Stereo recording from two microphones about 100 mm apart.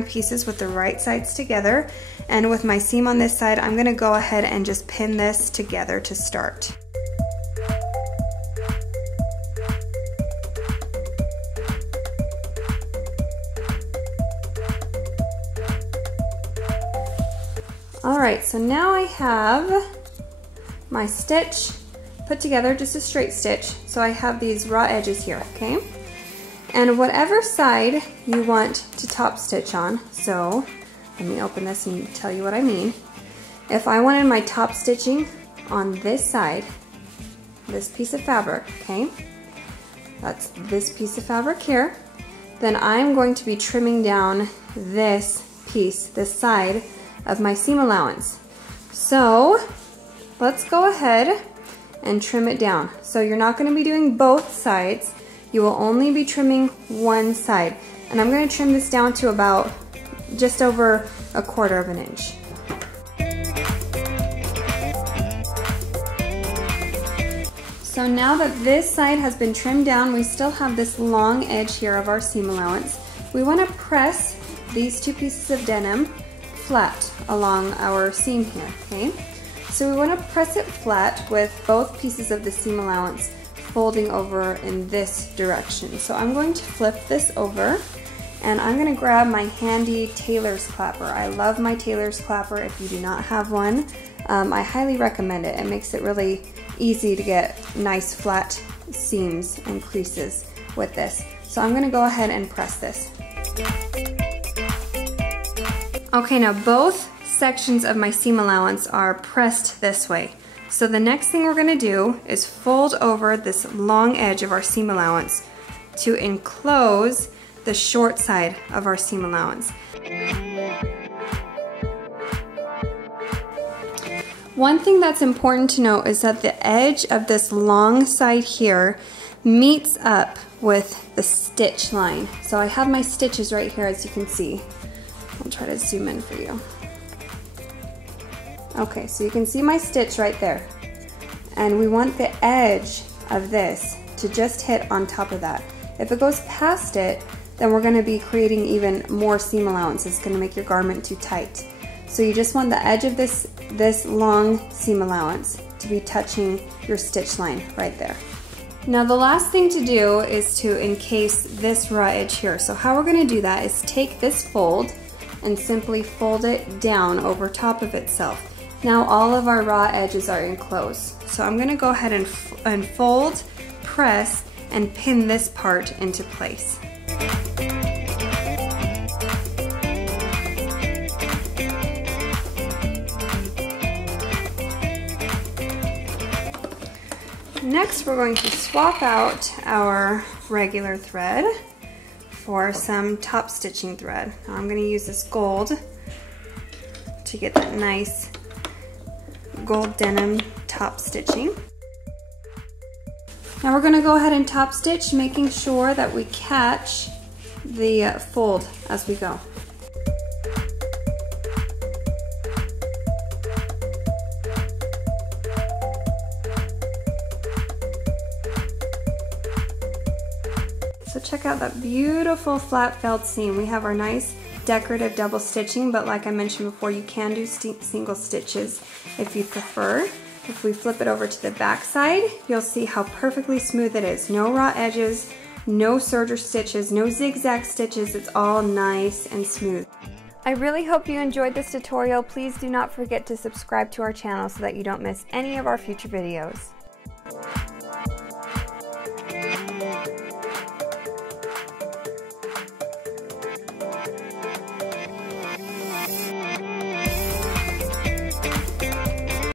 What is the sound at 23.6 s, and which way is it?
A woman's voice, 30° right (ahead or behind).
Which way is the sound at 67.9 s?
45° right (ahead or behind).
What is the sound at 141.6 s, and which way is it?
Speech, 30° right (ahead or behind).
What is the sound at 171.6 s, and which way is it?
A woman's voice, 50° right (ahead or behind).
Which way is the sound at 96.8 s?
30° right (ahead or behind).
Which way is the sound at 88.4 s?
30° right (ahead or behind).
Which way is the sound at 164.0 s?
60° right (ahead or behind).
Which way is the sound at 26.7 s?
30° right (ahead or behind).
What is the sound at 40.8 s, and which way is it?
A woman's voice, 30° right (ahead or behind).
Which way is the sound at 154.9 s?
35° right (ahead or behind).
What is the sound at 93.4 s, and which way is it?
Speech, 15° right (ahead or behind).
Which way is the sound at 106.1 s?
45° right (ahead or behind).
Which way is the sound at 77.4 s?
45° right (ahead or behind).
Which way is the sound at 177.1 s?
5° right (ahead or behind).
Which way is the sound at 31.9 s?
20° right (ahead or behind).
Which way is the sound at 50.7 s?
30° right (ahead or behind).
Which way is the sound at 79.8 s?
45° right (ahead or behind).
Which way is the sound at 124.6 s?
50° right (ahead or behind).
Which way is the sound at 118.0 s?
45° right (ahead or behind).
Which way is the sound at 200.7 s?
30° right (ahead or behind).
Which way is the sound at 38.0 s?
30° right (ahead or behind).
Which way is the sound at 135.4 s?
45° right (ahead or behind).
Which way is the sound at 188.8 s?
25° right (ahead or behind).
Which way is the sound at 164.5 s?
40° right (ahead or behind).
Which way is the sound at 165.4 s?
35° right (ahead or behind).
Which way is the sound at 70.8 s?
45° right (ahead or behind).